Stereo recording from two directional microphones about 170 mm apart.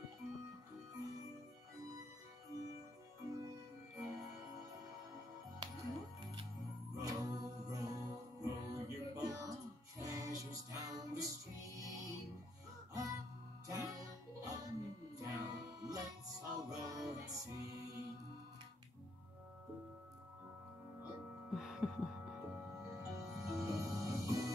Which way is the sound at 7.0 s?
20° right (ahead or behind).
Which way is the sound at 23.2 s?
20° right (ahead or behind).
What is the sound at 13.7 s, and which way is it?
Music, 20° right (ahead or behind).